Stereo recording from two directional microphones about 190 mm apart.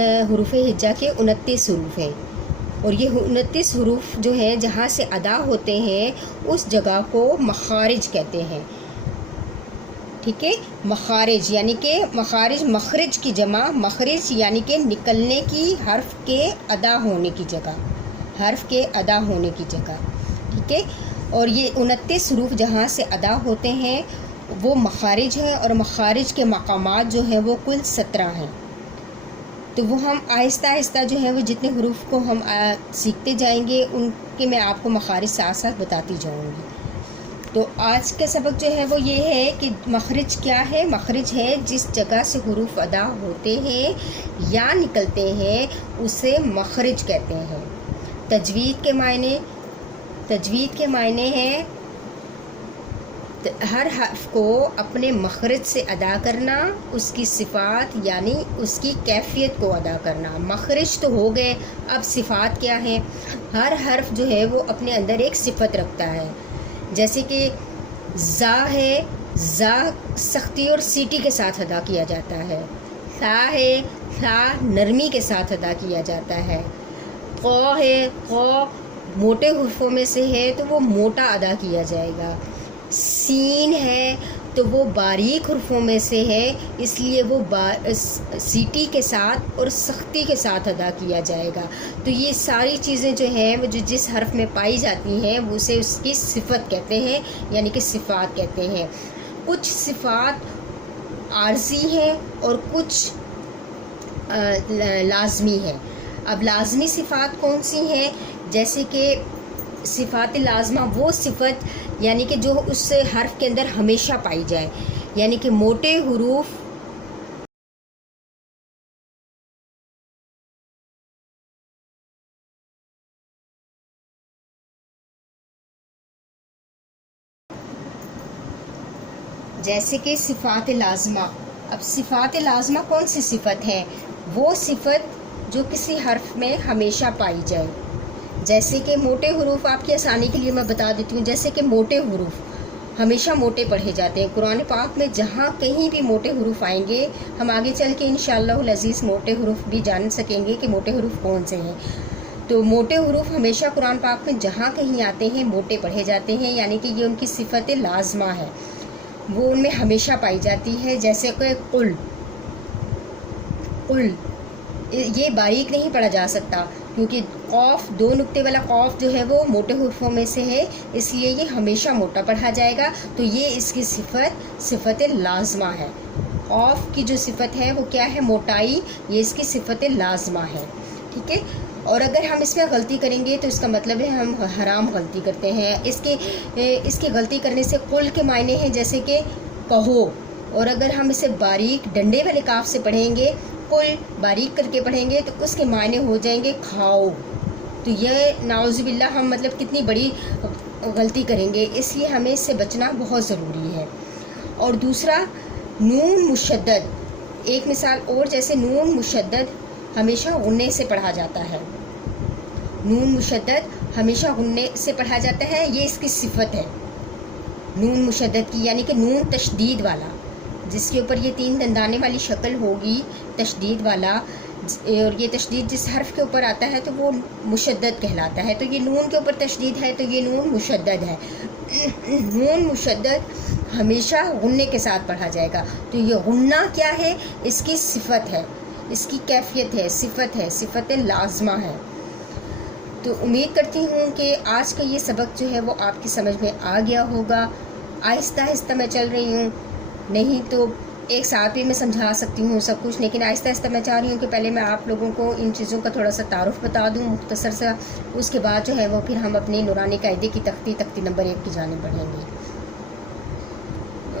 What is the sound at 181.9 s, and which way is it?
A woman's voice, 55° right (ahead or behind).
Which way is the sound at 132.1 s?
50° right (ahead or behind).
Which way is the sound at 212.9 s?
55° right (ahead or behind).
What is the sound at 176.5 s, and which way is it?
A woman's voice, 55° right (ahead or behind).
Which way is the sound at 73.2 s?
45° right (ahead or behind).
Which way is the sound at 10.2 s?
30° right (ahead or behind).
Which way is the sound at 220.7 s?
55° right (ahead or behind).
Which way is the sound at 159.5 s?
55° right (ahead or behind).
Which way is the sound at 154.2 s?
55° right (ahead or behind).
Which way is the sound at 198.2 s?
55° right (ahead or behind).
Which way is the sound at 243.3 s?
55° right (ahead or behind).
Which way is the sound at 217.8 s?
55° right (ahead or behind).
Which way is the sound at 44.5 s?
45° right (ahead or behind).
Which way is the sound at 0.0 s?
40° right (ahead or behind).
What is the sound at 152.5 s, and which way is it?
A woman's voice, 55° right (ahead or behind).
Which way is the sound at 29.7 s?
35° right (ahead or behind).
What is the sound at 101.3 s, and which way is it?
A woman's voice, 50° right (ahead or behind).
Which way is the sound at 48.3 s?
45° right (ahead or behind).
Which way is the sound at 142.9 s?
55° right (ahead or behind).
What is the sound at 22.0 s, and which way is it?
A woman's voice, 35° right (ahead or behind).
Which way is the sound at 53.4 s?
45° right (ahead or behind).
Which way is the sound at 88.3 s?
45° right (ahead or behind).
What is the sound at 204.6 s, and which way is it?
A woman's voice, 55° right (ahead or behind).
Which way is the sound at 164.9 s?
55° right (ahead or behind).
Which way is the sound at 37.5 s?
35° right (ahead or behind).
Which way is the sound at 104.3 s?
50° right (ahead or behind).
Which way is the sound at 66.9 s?
45° right (ahead or behind).